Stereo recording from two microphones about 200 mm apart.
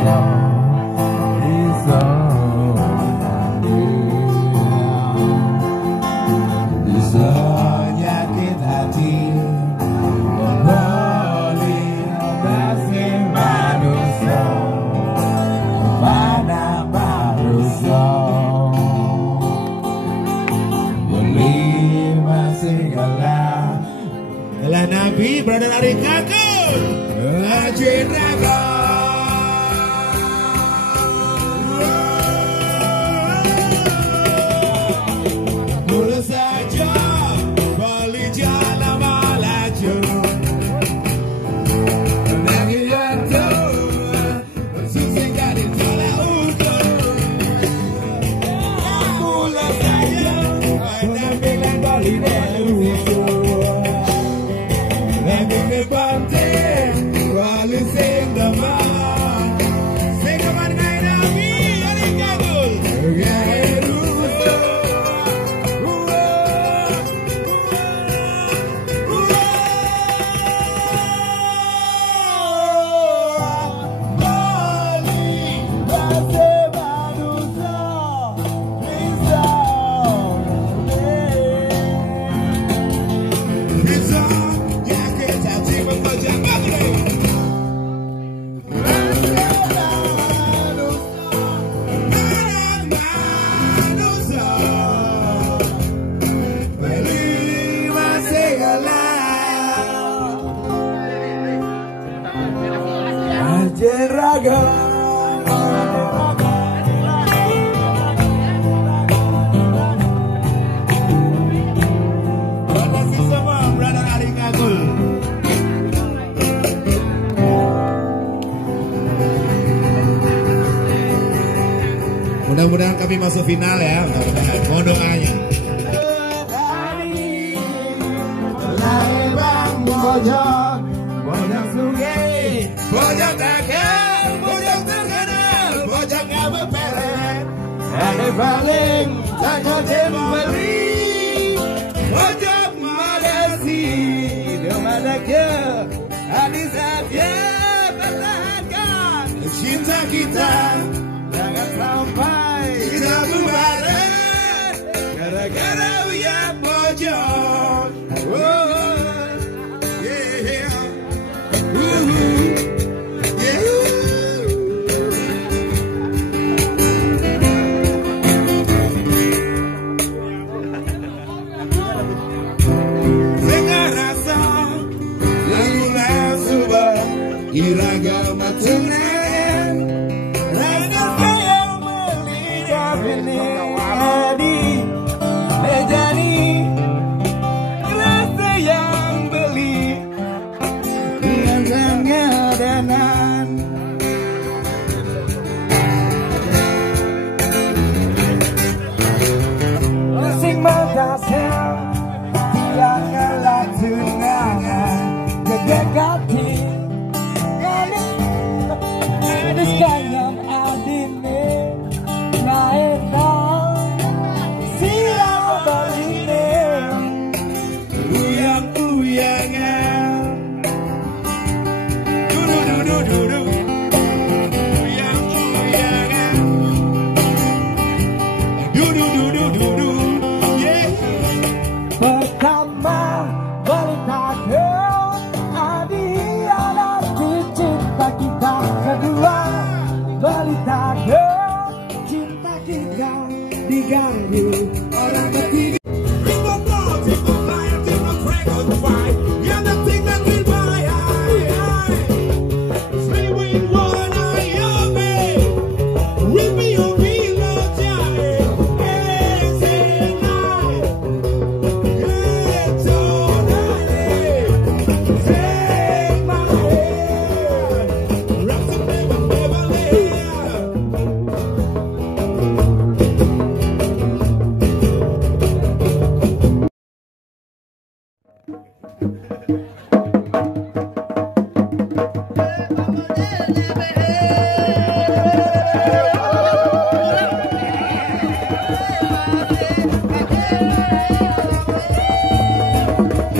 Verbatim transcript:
Nabi berada dari kakak Ajinaga. Boleh saja balik jalan melaju lagi jatuh susah ditolak ukur. Boleh saja penampilan balik dari Ajinaga. Makasih semua berada dari Kagul. Mudah-mudahan kami masuk final ya. Mohon doanya. Bojong sungai, bojong takkan, bojong terkenal, bojong gak berperet. Ada paling tak kau beli, bojong Madasi, dimana ke, hadis saja pertahankan cinta kita, jangan sampai kita bubaran, gara-gara ya bojong. Iragama tunai, raga saya melihat ini menjadi rasa yang beli dengan sangat sing matasnya tiang ngelak tunangan gegegati. Sekalian adine naena siang baline uyang uyangan dudu dudu dudu uyang uyangan dudu dudu dudu yeah. Pertama beritahu adilah cinta kita, kedua balita cinta kita diganggu orang ketiga.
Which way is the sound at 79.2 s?
25° left (ahead or behind).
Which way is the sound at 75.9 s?
20° left (ahead or behind).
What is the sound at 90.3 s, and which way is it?
Music, 45° right (ahead or behind).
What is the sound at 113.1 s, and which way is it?
Music, 30° left (ahead or behind).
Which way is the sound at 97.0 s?
45° right (ahead or behind).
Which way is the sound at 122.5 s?
50° right (ahead or behind).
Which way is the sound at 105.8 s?
10° left (ahead or behind).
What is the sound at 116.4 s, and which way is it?
Music, 45° left (ahead or behind).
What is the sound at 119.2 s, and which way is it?
Music, 45° right (ahead or behind).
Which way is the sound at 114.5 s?
55° left (ahead or behind).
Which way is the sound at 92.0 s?
45° right (ahead or behind).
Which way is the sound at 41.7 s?
50° right (ahead or behind).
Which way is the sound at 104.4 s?
40° right (ahead or behind).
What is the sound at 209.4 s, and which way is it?
Music, 25° left (ahead or behind).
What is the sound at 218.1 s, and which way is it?
Music, 50° right (ahead or behind).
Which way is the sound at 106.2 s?
30° left (ahead or behind).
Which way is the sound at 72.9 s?
25° left (ahead or behind).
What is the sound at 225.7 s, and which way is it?
Music, 45° right (ahead or behind).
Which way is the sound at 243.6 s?
45° right (ahead or behind).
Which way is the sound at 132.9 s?
50° right (ahead or behind).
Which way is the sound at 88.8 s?
45° right (ahead or behind).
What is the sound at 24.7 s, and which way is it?
Music, 40° right (ahead or behind).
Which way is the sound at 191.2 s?
50° right (ahead or behind).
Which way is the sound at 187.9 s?
30° left (ahead or behind).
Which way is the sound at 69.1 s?
45° right (ahead or behind).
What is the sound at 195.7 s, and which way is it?
Music, 50° right (ahead or behind).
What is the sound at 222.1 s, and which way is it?
Music, 50° right (ahead or behind).